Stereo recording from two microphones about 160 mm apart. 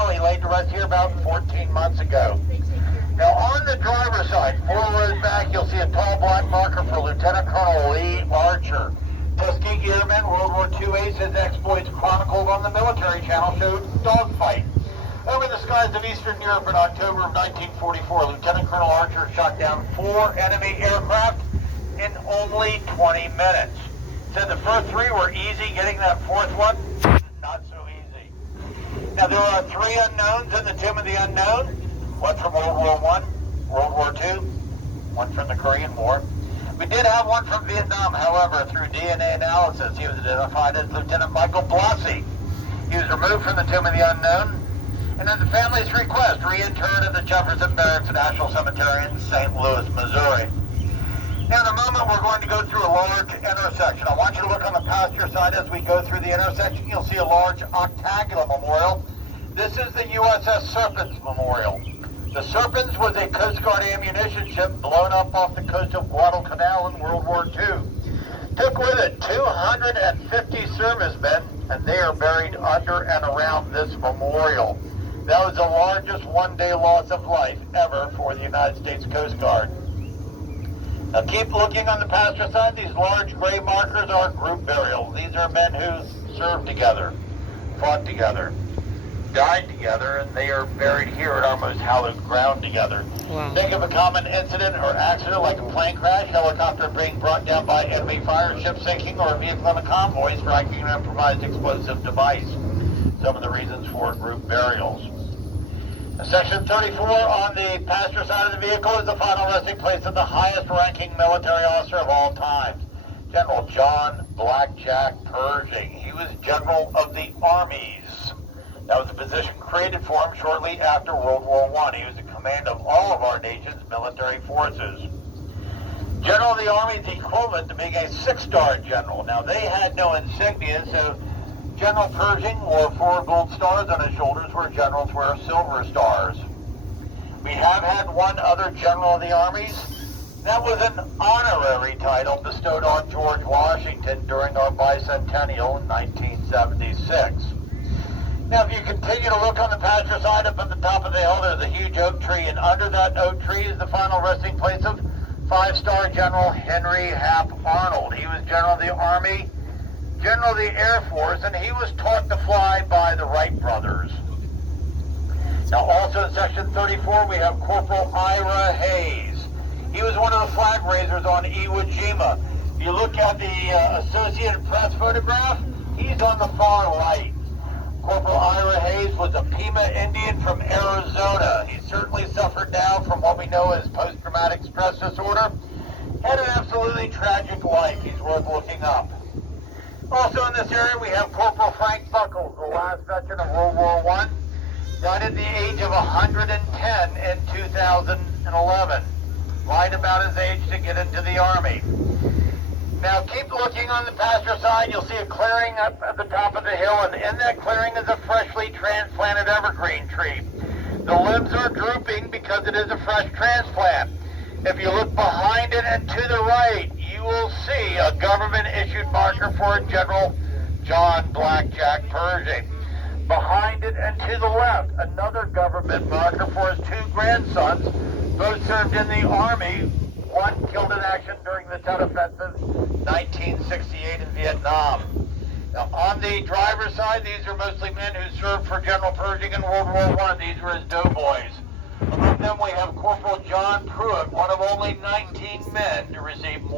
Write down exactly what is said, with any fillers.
He laid to rest here about fourteen months ago. Now on the driver's side, forward back, you'll see a tall black marker for Lieutenant Colonel Lee Archer. Tuskegee Airmen, World War Two ace, his exploits chronicled on the military channel showed Dogfight. Over the skies of Eastern Europe in October of nineteen forty-four, Lieutenant Colonel Archer shot down four enemy aircraft in only twenty minutes. Said the first three were easy, getting that fourth one, not so easy. Now there are three unknowns in the Tomb of the Unknown. One from World War One, World War Two, one from the Korean War. We did have one from Vietnam, however, through D N A analysis. He was identified as Lieutenant Michael Blassie. He was removed from the Tomb of the Unknown, and at the family's request, reinterred at the Jefferson Barracks National Cemetery in Saint Louis, Missouri. Now, in a moment, we're going to go through a large intersection. I want you to look on the passenger side as we go through the intersection. You'll see a large octagonal memorial. This is the U S S Serpents Memorial. The Serpents was a Coast Guard ammunition ship blown up off the coast of Guadalcanal in World War Two. Took with it two hundred fifty servicemen, and they are buried under and around this memorial. That was the largest one-day loss of life ever for the United States Coast Guard. Now keep looking on the passenger side. These large gray markers are group burials. These are men who served together, fought together, died together, and they are buried here at our most hallowed ground together. Wow. Think of a common incident or accident like a plane crash, helicopter being brought down by enemy fire, ship sinking, or a vehicle in a convoy striking an improvised explosive device. Some of the reasons for group burials. Section thirty-four on the passenger side of the vehicle is the final resting place of the highest ranking military officer of all time, General John Blackjack Pershing. He was General of the Armies. That was a position created for him shortly after World War One. He was in command of all of our nation's military forces. General of the Army is equivalent to being a six-star general. Now, they had no insignia, so General Pershing wore four gold stars on his shoulders, where generals wear silver stars. We have had one other General of the Armies. That was an honorary title bestowed on George Washington during our bicentennial in nineteen seventy-six. Now, if you continue to look on the passenger side up at the top of the hill, there's a huge oak tree, and under that oak tree is the final resting place of five-star General Henry Hap Arnold. He was General of the Army, General of the Air Force, and he was taught to fly by the Wright brothers. Now, also in Section thirty-four, we have Corporal Ira Hayes. He was one of the flag raisers on Iwo Jima. If you look at the uh, Associated Press photograph, he's on the far right. Corporal Ira Hayes was a Pima Indian from Arizona. He certainly suffered now from what we know as post-traumatic stress disorder. Had an absolutely tragic life. He's worth looking up. Also in this area, we have Corporal Frank Buckles, the last veteran of World War One. Died at the age of one hundred ten in two thousand eleven. Lied about his age to get into the Army. Now keep looking on the passenger side. You'll see a clearing up at the top of the hill, and in that clearing is a freshly transplanted evergreen tree. The limbs are drooping because it is a fresh transplant. If you look behind it and to the right, you will see a government-issued marker for General John Blackjack Pershing. Behind it and to the left, another government marker for his two grandsons, both served in the Army, one killed in action during the Tet Offensive, nineteen sixty-eight in Vietnam. Now, on the driver's side, these are mostly men who served for General Pershing in World War One. These were his doughboys. Among them, we have Corporal John Pruitt, one of only nineteen men to receive more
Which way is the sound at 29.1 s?
50° left (ahead or behind).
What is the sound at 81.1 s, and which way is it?
A man's voice, 40° left (ahead or behind).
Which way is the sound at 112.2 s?
40° left (ahead or behind).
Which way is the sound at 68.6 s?
25° left (ahead or behind).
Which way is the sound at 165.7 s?
35° left (ahead or behind).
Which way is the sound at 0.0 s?
40° left (ahead or behind).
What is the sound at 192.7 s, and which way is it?
Speech, centre (ahead or behind).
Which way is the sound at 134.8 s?
30° left (ahead or behind).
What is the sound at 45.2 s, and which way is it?
Speech, 30° left (ahead or behind).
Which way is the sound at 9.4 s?
55° left (ahead or behind).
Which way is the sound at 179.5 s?
45° left (ahead or behind).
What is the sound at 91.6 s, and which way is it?
A man's voice, 20° left (ahead or behind).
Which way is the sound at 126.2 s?
35° left (ahead or behind).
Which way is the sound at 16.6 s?
35° left (ahead or behind).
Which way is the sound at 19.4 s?
45° left (ahead or behind).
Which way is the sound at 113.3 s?
40° left (ahead or behind).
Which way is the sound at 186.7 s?
45° left (ahead or behind).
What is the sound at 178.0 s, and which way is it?
A man's voice, 30° left (ahead or behind).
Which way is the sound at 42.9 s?
35° left (ahead or behind).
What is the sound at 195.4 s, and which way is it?
Speech, 30° left (ahead or behind).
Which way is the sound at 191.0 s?
40° left (ahead or behind).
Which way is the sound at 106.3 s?
35° left (ahead or behind).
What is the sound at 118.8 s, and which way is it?
A man's voice, 40° left (ahead or behind).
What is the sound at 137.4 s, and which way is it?
Speech, 45° left (ahead or behind).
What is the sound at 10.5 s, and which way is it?
Speech, 40° left (ahead or behind).